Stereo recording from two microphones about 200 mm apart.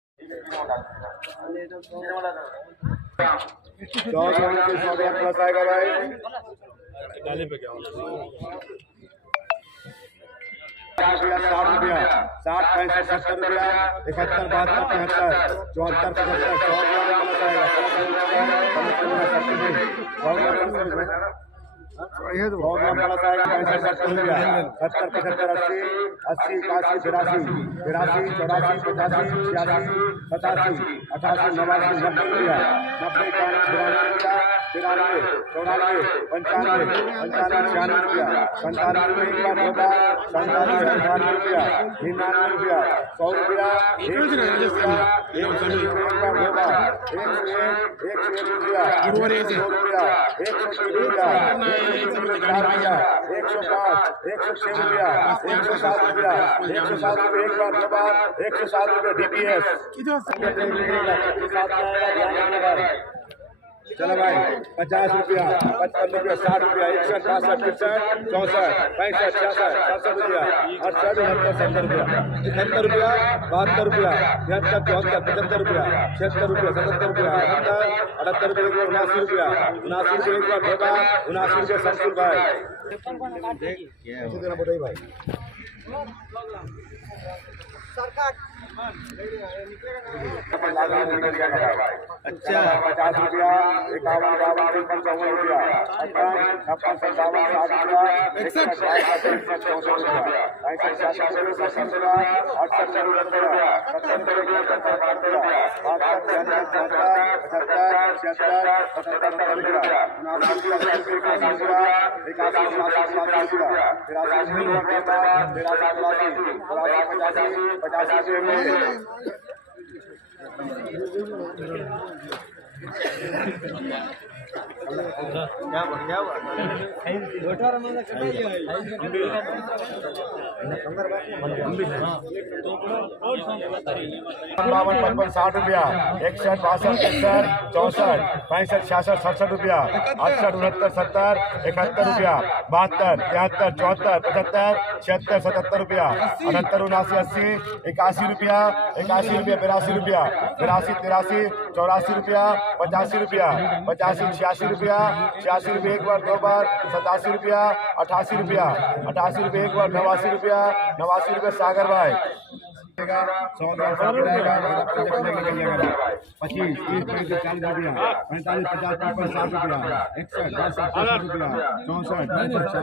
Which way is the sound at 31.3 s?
55° right (ahead or behind).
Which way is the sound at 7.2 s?
35° right (ahead or behind).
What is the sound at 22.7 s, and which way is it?
A man's voice, 55° right (ahead or behind).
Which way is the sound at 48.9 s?
45° right (ahead or behind).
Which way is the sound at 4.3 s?
60° right (ahead or behind).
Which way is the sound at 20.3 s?
55° right (ahead or behind).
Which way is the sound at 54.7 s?
55° right (ahead or behind).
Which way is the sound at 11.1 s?
55° right (ahead or behind).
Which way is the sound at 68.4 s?
55° right (ahead or behind).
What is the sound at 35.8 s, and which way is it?
A man's voice, 55° right (ahead or behind).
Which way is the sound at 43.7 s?
50° right (ahead or behind).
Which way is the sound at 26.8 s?
55° right (ahead or behind).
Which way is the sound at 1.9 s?
45° right (ahead or behind).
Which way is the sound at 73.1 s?
60° right (ahead or behind).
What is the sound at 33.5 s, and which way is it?
A man's voice, 55° right (ahead or behind).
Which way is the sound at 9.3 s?
50° left (ahead or behind).